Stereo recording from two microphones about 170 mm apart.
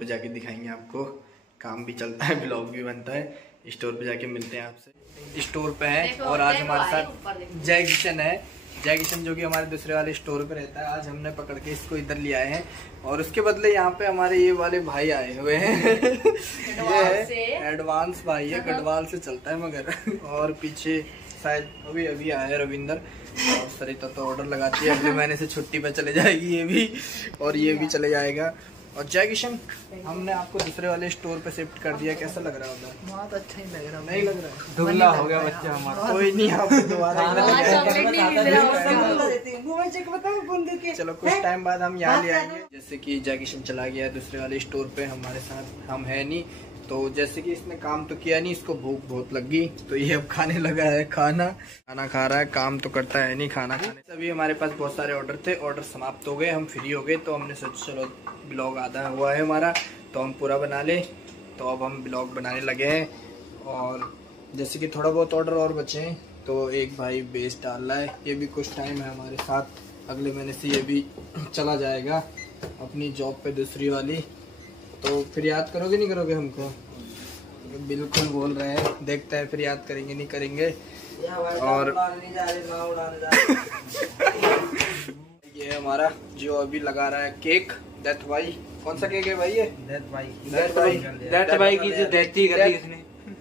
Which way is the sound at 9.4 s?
5° right (ahead or behind).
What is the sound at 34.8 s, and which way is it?
Speech, 35° right (ahead or behind).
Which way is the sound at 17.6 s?
Centre (ahead or behind).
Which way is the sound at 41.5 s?
5° left (ahead or behind).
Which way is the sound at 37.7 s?
70° left (ahead or behind).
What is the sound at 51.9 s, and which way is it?
Speech, 15° left (ahead or behind).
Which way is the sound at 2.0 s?
5° left (ahead or behind).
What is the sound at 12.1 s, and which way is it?
A man's voice, 5° right (ahead or behind).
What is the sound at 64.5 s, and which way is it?
Speech, 15° left (ahead or behind).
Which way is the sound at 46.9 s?
10° right (ahead or behind).